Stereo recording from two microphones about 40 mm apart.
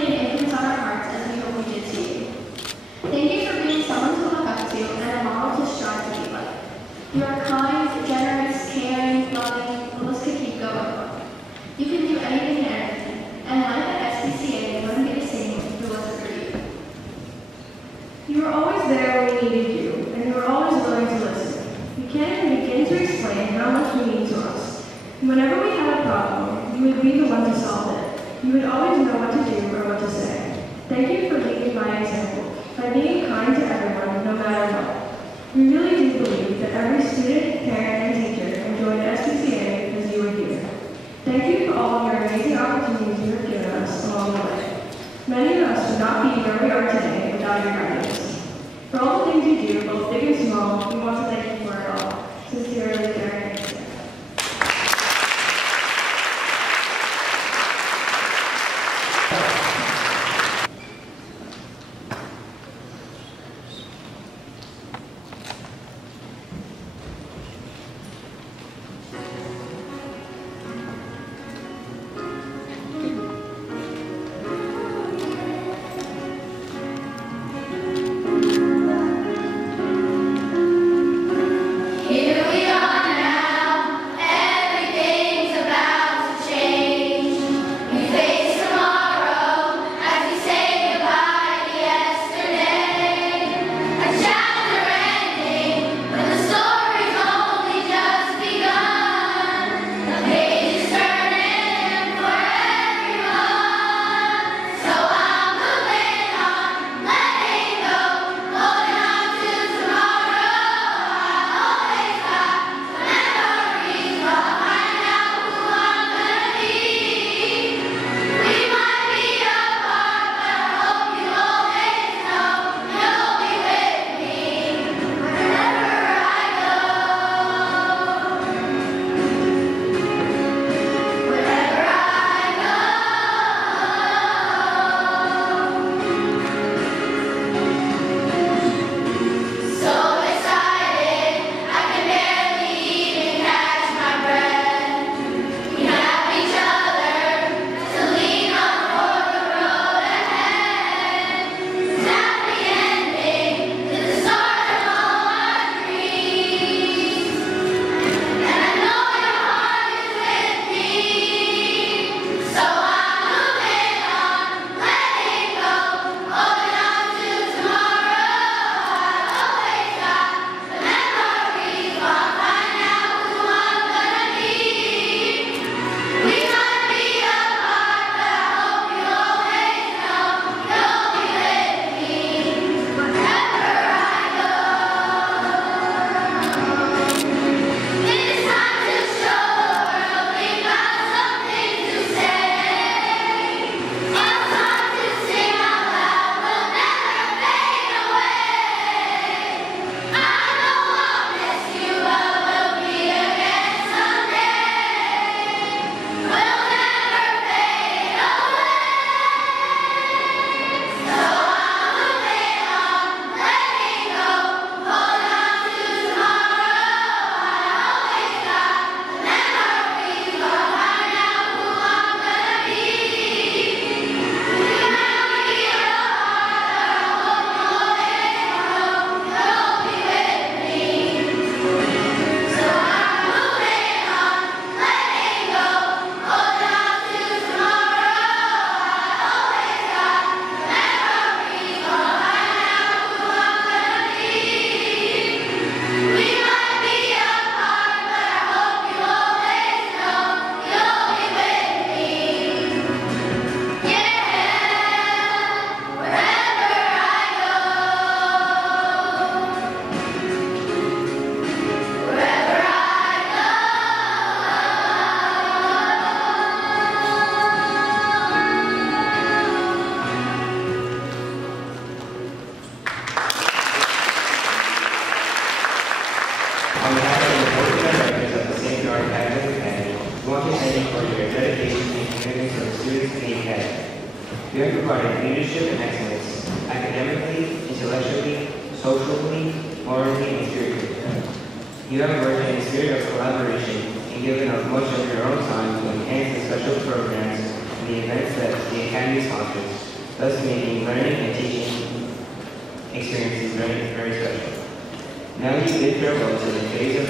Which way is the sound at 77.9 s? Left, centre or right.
Left.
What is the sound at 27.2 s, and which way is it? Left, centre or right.
A man's voice, centre.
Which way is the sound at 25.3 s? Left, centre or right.
Centre.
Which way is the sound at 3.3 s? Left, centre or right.
Centre.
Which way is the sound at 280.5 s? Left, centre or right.
Centre.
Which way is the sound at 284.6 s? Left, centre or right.
Centre.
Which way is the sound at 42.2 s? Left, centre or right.
Centre.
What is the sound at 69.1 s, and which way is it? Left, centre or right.
Music, centre.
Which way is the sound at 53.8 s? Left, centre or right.
Centre.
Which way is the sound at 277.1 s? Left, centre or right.
Centre.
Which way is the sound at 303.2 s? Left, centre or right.
Centre.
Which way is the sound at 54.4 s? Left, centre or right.
Centre.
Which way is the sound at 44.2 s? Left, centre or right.
Centre.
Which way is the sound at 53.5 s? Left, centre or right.
Left.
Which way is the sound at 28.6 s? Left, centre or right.
Centre.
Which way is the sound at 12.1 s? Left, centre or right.
Centre.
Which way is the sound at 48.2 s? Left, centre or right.
Centre.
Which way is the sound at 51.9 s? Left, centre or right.
Left.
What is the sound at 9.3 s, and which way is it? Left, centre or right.
Mantra, left.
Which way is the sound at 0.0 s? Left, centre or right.
Centre.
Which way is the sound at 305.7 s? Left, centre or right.
Centre.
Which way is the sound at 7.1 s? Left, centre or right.
Centre.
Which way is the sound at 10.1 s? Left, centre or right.
Centre.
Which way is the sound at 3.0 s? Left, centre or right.
Centre.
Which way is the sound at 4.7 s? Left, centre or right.
Centre.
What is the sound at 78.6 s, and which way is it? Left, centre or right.
Music, centre.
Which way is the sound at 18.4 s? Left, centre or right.
Centre.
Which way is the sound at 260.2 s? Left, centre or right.
Centre.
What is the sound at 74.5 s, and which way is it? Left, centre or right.
Music, centre.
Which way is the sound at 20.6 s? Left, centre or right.
Centre.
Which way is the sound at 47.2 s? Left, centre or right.
Centre.